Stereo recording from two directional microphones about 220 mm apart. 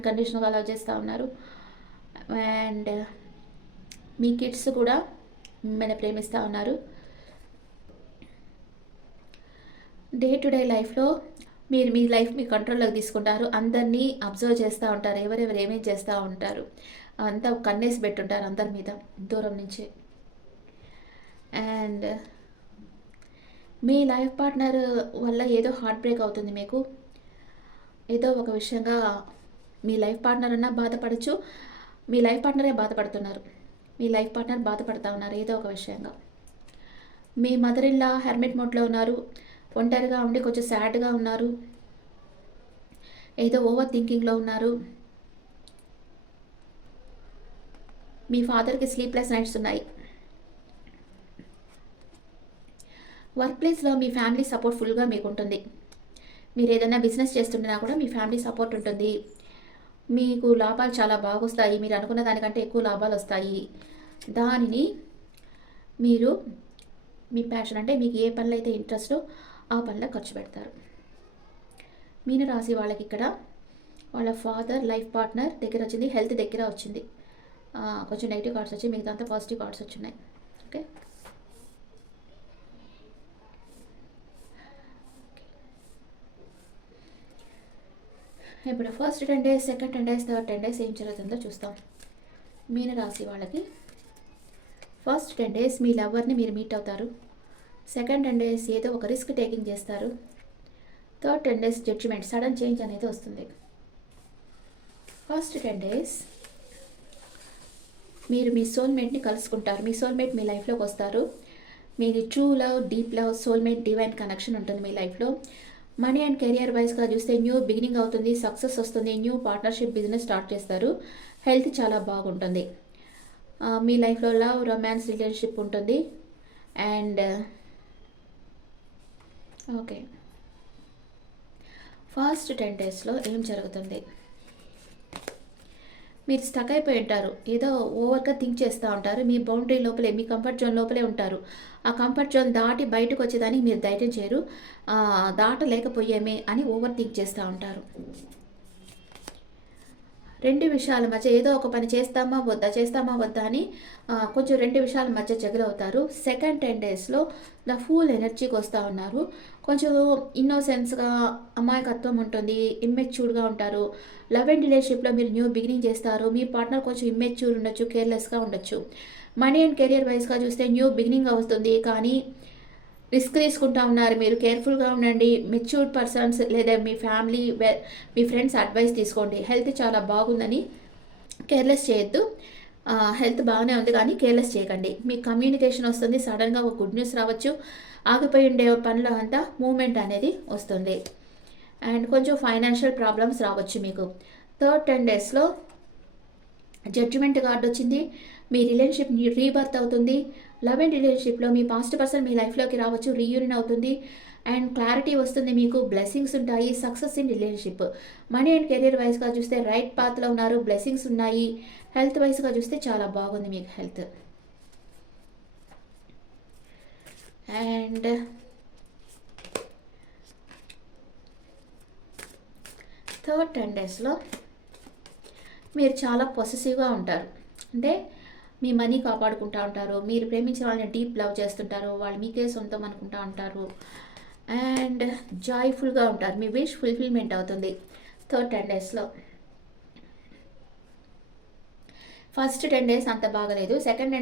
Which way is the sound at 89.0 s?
50° right (ahead or behind).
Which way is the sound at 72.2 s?
50° right (ahead or behind).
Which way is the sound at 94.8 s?
50° right (ahead or behind).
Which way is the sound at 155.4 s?
50° right (ahead or behind).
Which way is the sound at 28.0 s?
50° right (ahead or behind).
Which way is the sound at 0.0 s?
50° right (ahead or behind).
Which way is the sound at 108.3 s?
45° right (ahead or behind).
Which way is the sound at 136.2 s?
50° right (ahead or behind).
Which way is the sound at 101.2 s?
50° right (ahead or behind).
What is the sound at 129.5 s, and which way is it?
A woman's voice, 45° right (ahead or behind).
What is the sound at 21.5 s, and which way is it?
A woman's voice, 50° right (ahead or behind).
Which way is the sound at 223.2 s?
50° right (ahead or behind).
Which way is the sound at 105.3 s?
50° right (ahead or behind).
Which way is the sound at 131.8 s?
50° right (ahead or behind).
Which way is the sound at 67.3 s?
50° right (ahead or behind).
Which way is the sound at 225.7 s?
50° right (ahead or behind).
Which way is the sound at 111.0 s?
45° right (ahead or behind).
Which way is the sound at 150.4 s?
50° right (ahead or behind).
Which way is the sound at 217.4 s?
50° right (ahead or behind).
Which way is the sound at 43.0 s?
50° right (ahead or behind).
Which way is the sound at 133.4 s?
50° right (ahead or behind).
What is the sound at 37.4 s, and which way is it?
Speech, 50° right (ahead or behind).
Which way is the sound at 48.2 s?
50° right (ahead or behind).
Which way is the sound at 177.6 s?
50° right (ahead or behind).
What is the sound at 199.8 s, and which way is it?
A woman's voice, 45° right (ahead or behind).